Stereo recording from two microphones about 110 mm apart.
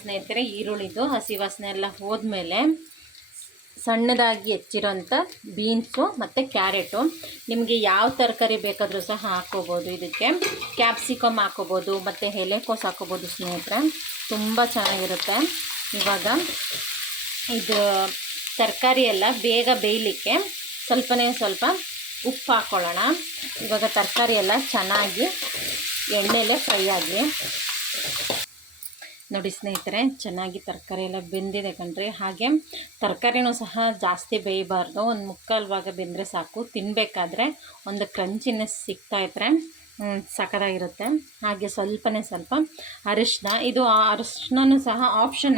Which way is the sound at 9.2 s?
60° right (ahead or behind).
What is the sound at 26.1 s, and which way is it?
Stir, 40° right (ahead or behind).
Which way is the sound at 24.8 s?
30° right (ahead or behind).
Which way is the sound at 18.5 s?
75° right (ahead or behind).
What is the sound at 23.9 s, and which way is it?
Stir, 35° right (ahead or behind).